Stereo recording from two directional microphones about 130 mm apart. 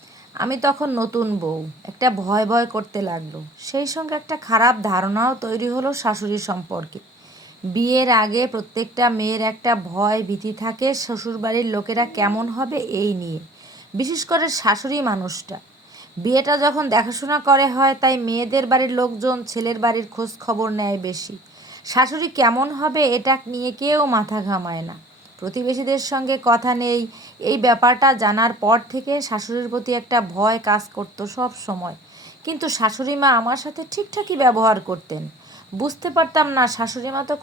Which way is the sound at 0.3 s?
25° right (ahead or behind).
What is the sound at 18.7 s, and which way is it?
Speech, 30° right (ahead or behind).